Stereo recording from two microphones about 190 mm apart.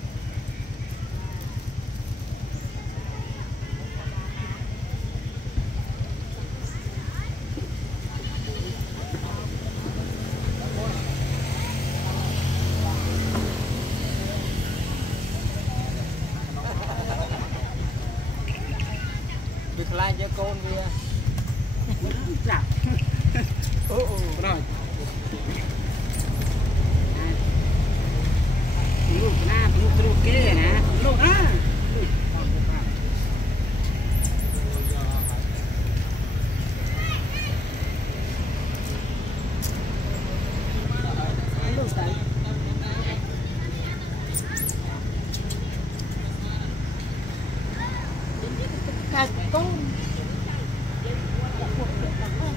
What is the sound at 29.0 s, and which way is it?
Speech, 50° left (ahead or behind).